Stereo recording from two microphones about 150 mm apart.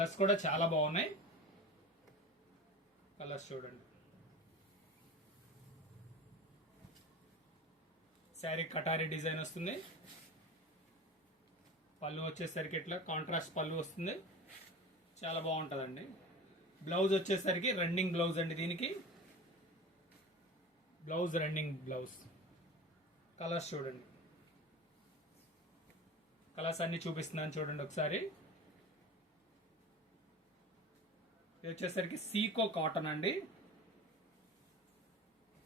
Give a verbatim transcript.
Colours కూడా చాలా బాగున్నాయి. కలర్స్ చూడండి. శారీ కటారీ డిజైన్ వస్తుంది. పళ్ళు వచ్చేసరికి ఇట్లా కాంట్రాస్ట్ పళ్ళు వస్తుంది, చాలా బాగుంటుందండి. బ్లౌజ్ వచ్చేసరికి రన్నింగ్ బ్లౌజ్ అండి. దీనికి బ్లౌజ్ రన్నింగ్ బ్లౌజ్. కలర్స్ చూడండి. కలర్స్ అన్ని చూపిస్తున్నాను చూడండి ఒకసారి. ఇది వచ్చేసరికి సీకో కాటన్ అండి.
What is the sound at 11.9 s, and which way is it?
Speech, 45° left (ahead or behind).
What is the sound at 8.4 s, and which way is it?
Speech, 45° left (ahead or behind).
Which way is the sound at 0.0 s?
50° left (ahead or behind).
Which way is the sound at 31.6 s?
45° left (ahead or behind).